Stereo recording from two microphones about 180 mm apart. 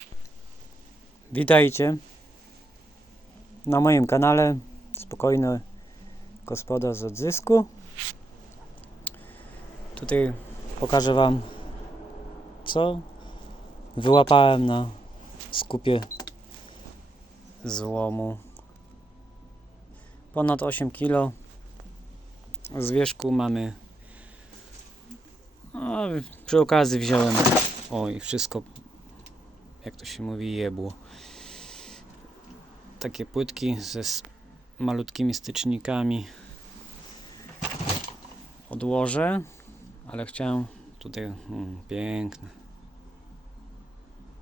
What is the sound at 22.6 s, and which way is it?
Speech, 15° left (ahead or behind).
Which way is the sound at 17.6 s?
5° left (ahead or behind).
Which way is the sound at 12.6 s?
30° left (ahead or behind).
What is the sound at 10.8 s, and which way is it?
Speech, 25° left (ahead or behind).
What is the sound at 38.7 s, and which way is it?
Speech, 5° left (ahead or behind).